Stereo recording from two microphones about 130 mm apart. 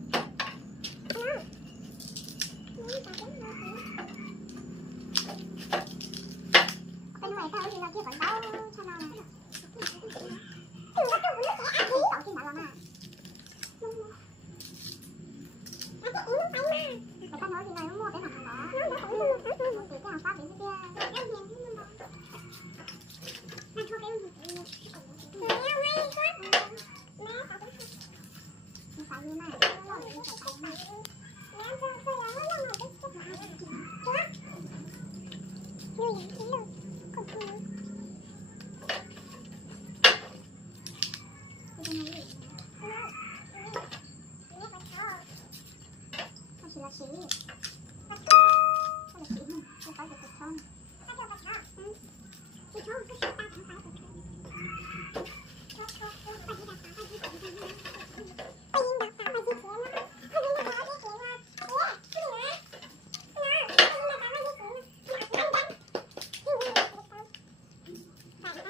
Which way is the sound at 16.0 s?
50° left (ahead or behind).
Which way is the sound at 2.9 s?
10° right (ahead or behind).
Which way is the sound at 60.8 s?
25° right (ahead or behind).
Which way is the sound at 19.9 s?
15° right (ahead or behind).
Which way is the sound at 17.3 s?
5° right (ahead or behind).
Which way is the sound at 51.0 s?
45° left (ahead or behind).